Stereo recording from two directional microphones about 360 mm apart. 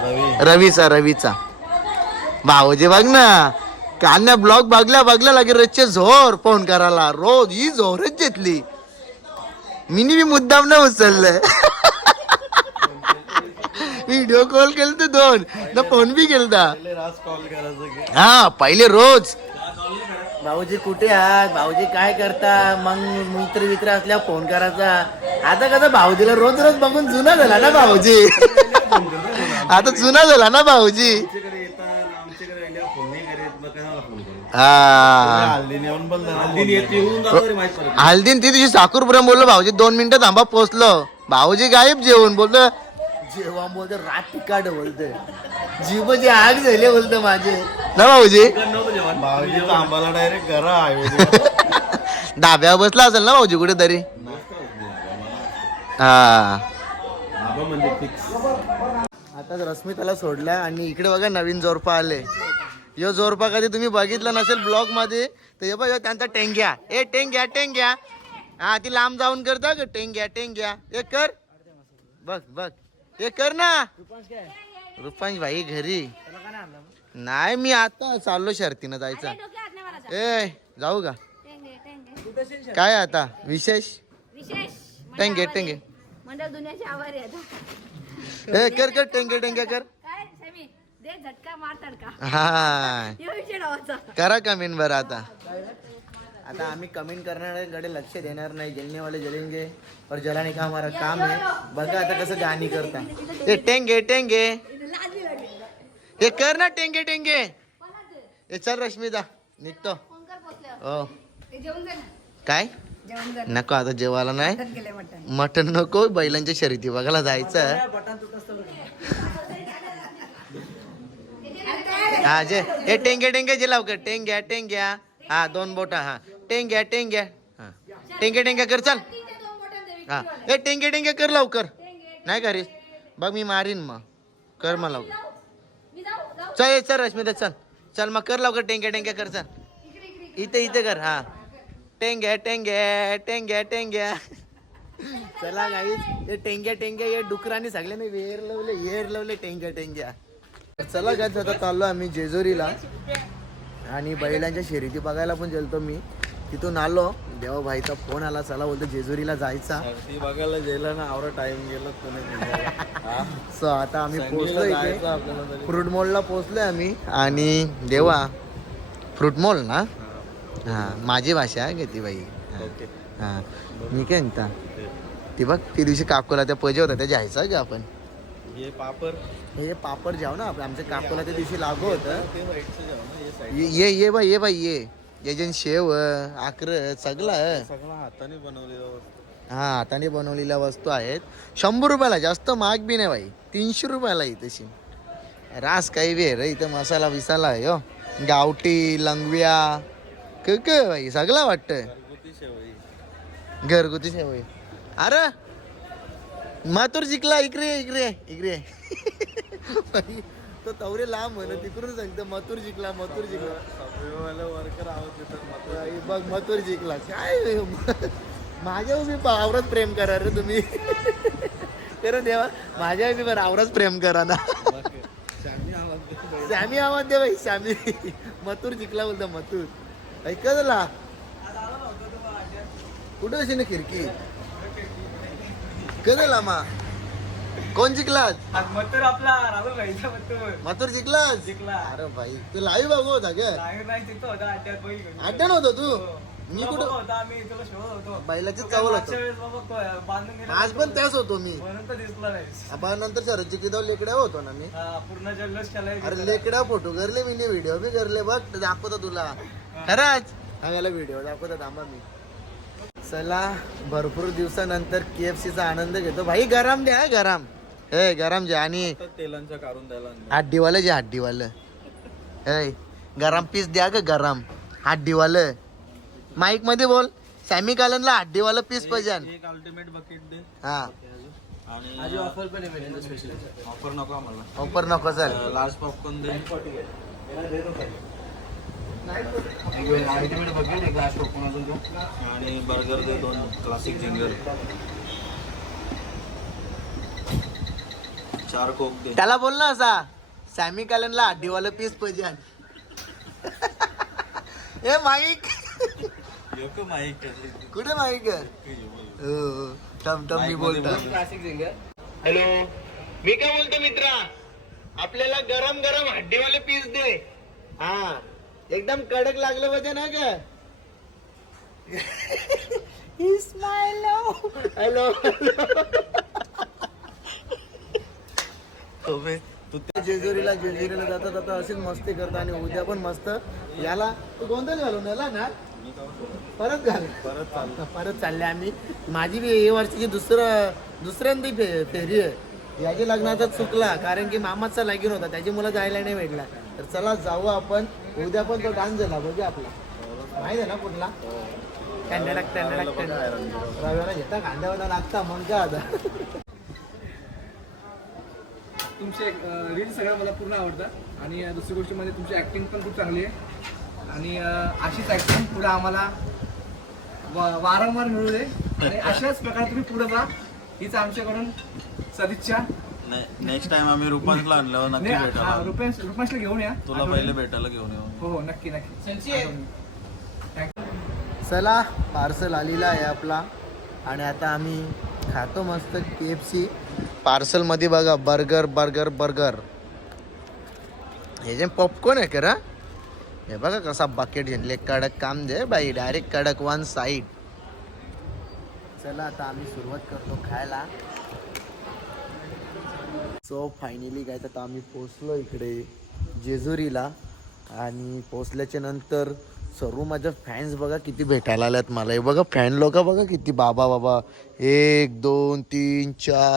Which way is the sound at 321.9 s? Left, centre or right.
Left.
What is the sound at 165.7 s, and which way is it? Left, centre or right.
Speech, centre.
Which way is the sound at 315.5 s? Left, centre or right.
Centre.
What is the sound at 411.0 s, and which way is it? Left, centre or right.
Speech, centre.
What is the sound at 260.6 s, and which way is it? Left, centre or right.
A man's voice, centre.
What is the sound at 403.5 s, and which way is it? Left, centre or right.
A man's voice, centre.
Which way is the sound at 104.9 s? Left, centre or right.
Right.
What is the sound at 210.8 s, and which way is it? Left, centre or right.
Speech, centre.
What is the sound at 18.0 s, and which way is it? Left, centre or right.
A man's voice, centre.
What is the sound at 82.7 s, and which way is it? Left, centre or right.
A man's voice, centre.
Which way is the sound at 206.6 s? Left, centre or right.
Centre.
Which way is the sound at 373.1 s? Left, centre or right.
Left.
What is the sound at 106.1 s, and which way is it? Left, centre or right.
Speech, centre.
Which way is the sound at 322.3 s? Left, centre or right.
Centre.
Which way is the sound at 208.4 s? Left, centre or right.
Centre.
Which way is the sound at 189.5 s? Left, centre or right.
Centre.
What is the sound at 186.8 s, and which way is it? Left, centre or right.
A man's voice, centre.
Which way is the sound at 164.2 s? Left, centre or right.
Centre.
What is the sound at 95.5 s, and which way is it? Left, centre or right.
Speech, centre.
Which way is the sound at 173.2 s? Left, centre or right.
Centre.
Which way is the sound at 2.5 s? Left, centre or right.
Centre.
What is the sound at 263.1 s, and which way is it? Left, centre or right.
Speech, centre.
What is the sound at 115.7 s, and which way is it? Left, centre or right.
A man's voice, centre.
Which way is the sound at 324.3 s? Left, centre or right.
Centre.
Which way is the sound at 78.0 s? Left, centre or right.
Centre.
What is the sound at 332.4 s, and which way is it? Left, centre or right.
Speech, centre.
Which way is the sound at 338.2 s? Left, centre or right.
Centre.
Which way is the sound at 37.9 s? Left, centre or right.
Centre.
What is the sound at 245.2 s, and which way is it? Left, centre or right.
Speech, centre.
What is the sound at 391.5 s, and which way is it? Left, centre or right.
A man's voice, centre.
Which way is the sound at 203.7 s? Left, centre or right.
Centre.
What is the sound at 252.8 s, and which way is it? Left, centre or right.
Speech, centre.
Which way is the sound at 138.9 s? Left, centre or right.
Centre.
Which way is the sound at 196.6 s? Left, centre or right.
Left.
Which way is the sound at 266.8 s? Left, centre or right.
Left.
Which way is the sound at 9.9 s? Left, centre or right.
Centre.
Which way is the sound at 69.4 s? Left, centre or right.
Centre.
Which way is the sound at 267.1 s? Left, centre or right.
Centre.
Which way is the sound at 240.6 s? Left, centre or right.
Centre.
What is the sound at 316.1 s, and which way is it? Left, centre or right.
A man's voice, left.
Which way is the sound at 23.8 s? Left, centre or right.
Centre.